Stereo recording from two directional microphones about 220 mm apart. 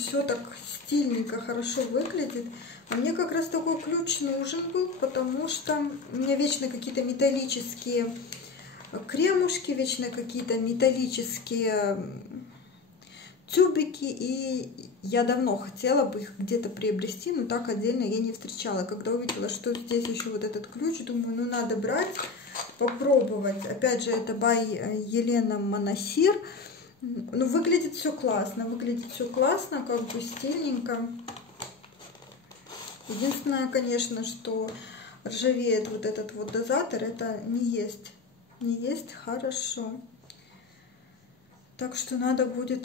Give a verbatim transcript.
Все так стильненько, хорошо выглядит. А мне как раз такой ключ нужен был, потому что у меня вечно какие-то металлические кремушки, вечно какие-то металлические тюбики. И я давно хотела бы их где-то приобрести, но так отдельно я не встречала. Когда увидела, что здесь еще вот этот ключ, думаю, ну надо брать, попробовать. Опять же, это by Елена Монасир. Ну, выглядит все классно, выглядит все классно, как бы стильненько. Единственное, конечно, что ржавеет вот этот вот дозатор, это не есть, не есть хорошо. Так что надо будет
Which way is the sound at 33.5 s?
50° left (ahead or behind).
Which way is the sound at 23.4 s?
50° left (ahead or behind).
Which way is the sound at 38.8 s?
50° left (ahead or behind).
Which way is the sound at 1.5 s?
50° left (ahead or behind).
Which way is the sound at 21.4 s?
50° left (ahead or behind).